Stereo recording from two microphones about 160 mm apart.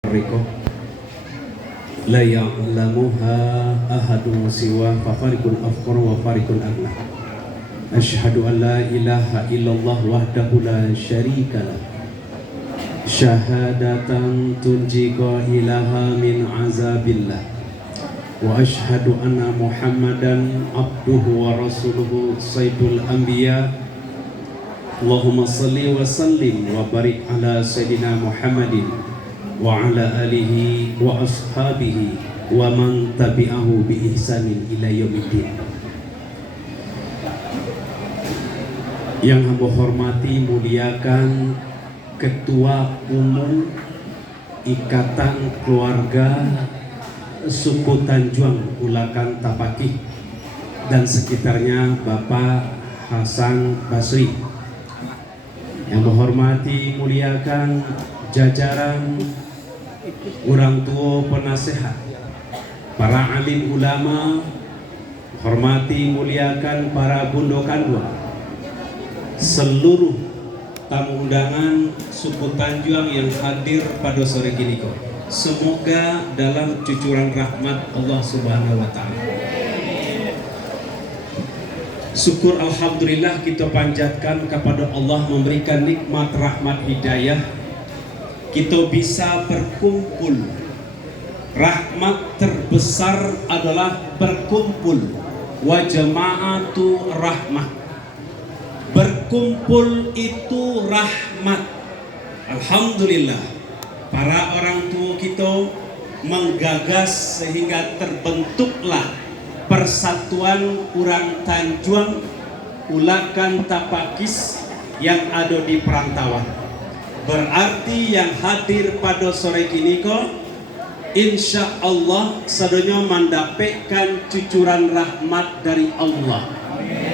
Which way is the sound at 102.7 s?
80° right.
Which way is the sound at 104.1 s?
90° right.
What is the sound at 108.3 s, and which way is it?
Speech, centre (ahead or behind).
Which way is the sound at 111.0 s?
25° left (ahead or behind).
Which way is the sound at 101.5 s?
50° right (ahead or behind).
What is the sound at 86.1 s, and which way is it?
Speech, 20° left (ahead or behind).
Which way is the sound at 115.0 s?
10° left (ahead or behind).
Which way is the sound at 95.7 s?
15° left (ahead or behind).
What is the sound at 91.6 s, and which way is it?
A man's voice, 45° left (ahead or behind).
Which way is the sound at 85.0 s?
35° left (ahead or behind).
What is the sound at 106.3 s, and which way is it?
Speech, 40° right (ahead or behind).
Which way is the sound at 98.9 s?
35° right (ahead or behind).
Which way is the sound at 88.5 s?
55° left (ahead or behind).